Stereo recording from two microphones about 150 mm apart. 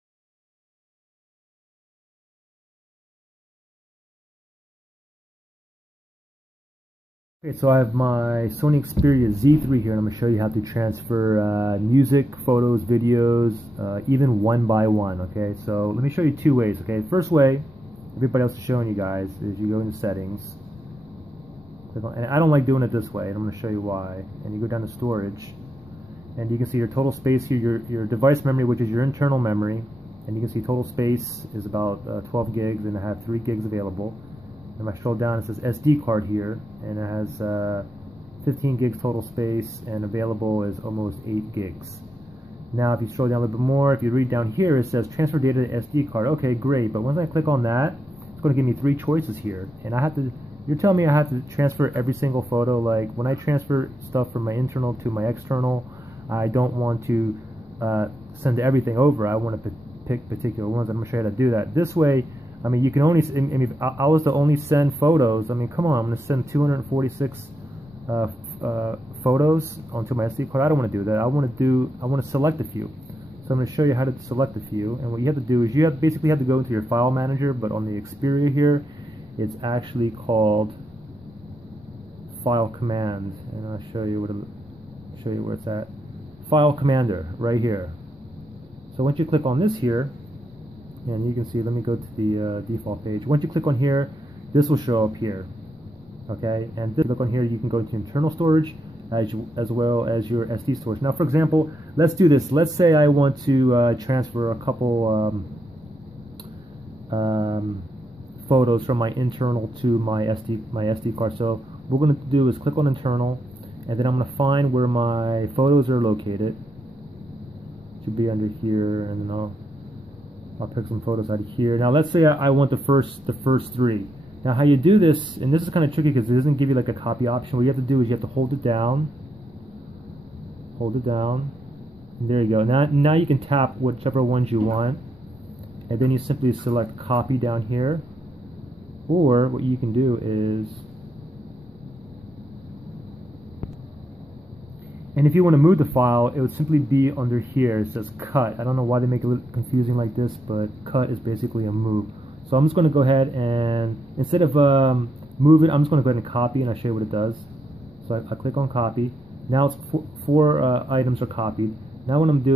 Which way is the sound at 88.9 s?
35° right (ahead or behind).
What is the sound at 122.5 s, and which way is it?
Speech, 35° right (ahead or behind).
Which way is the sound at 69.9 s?
20° right (ahead or behind).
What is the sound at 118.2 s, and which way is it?
Speech, 35° right (ahead or behind).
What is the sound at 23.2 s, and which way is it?
Speech, 25° right (ahead or behind).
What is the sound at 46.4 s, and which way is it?
Speech, 25° right (ahead or behind).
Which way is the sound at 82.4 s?
30° right (ahead or behind).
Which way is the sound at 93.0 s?
30° right (ahead or behind).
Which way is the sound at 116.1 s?
35° right (ahead or behind).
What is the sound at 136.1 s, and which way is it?
Speech, 35° right (ahead or behind).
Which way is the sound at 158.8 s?
35° right (ahead or behind).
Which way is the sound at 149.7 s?
35° right (ahead or behind).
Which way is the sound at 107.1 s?
30° right (ahead or behind).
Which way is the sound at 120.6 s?
30° right (ahead or behind).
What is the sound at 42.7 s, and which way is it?
Speech, 20° right (ahead or behind).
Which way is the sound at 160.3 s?
35° right (ahead or behind).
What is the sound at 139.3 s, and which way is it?
Speech, 35° right (ahead or behind).